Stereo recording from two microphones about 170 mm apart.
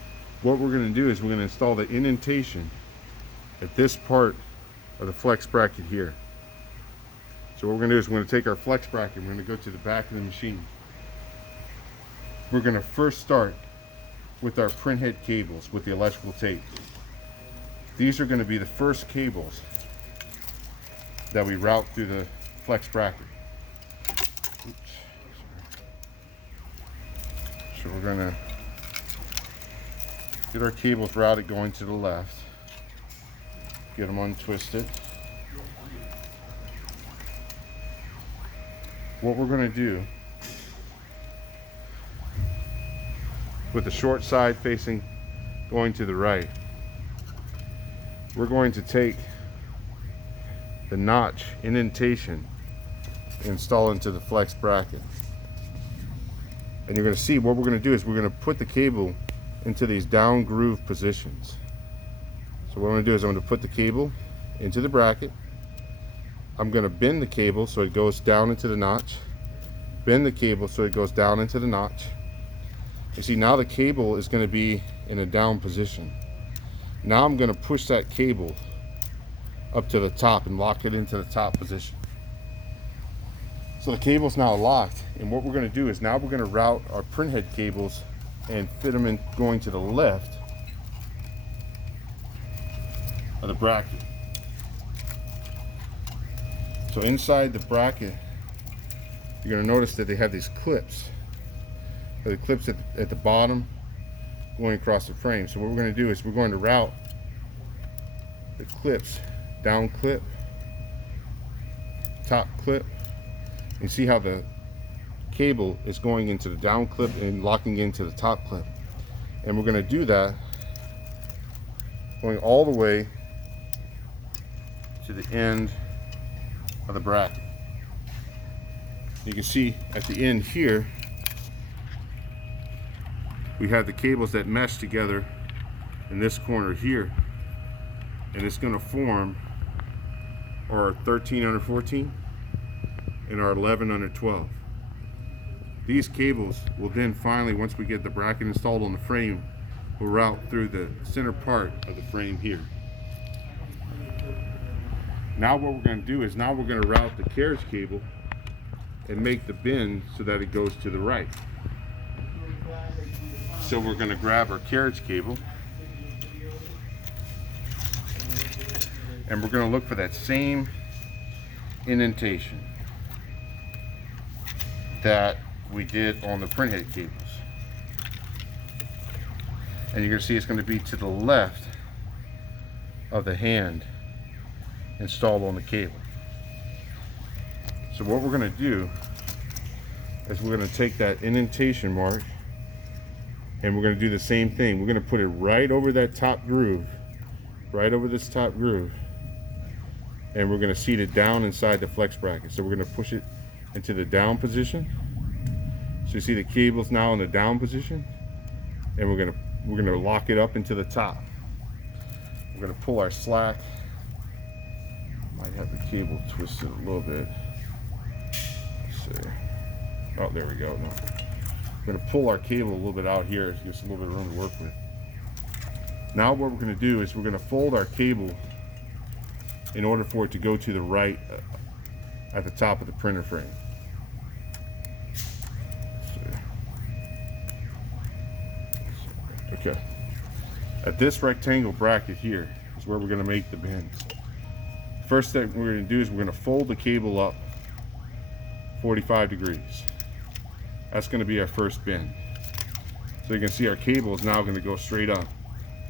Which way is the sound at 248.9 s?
50° right (ahead or behind).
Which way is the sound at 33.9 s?
35° left (ahead or behind).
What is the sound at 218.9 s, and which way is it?
Music, 45° right (ahead or behind).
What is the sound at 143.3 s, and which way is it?
Speech, 90° right.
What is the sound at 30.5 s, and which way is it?
Speech, 35° left (ahead or behind).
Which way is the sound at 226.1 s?
45° right (ahead or behind).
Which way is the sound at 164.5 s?
20° right (ahead or behind).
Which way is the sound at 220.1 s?
45° right (ahead or behind).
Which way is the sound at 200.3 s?
50° right (ahead or behind).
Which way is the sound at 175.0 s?
20° right (ahead or behind).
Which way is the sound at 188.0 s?
30° right (ahead or behind).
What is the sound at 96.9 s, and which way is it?
Speech, 40° right (ahead or behind).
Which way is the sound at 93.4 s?
35° right (ahead or behind).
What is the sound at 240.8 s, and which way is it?
Speech, 45° right (ahead or behind).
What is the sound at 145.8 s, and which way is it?
Speech, 85° right.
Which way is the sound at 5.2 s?
20° left (ahead or behind).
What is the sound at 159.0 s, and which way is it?
Speech, 90° right.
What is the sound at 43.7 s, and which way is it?
Speech, centre (ahead or behind).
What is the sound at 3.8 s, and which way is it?
Speech, 45° left (ahead or behind).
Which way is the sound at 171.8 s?
30° right (ahead or behind).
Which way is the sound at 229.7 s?
45° right (ahead or behind).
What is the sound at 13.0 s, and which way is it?
Speech, 35° left (ahead or behind).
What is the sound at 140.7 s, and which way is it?
Speech, 90° right.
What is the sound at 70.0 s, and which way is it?
Speech, 25° right (ahead or behind).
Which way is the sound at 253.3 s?
50° right (ahead or behind).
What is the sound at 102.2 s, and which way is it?
Speech, 55° right (ahead or behind).